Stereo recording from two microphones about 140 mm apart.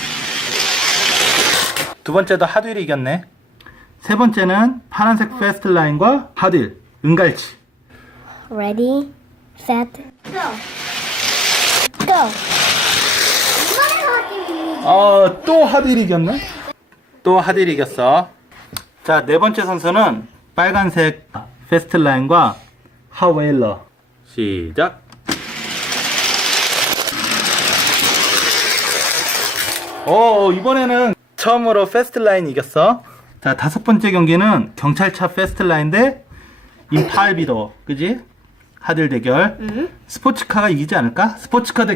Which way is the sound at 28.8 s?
10° left (ahead or behind).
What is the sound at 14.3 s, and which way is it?
A man's voice, 5° right (ahead or behind).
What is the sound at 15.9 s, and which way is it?
Speech, 25° right (ahead or behind).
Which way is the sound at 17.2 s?
5° right (ahead or behind).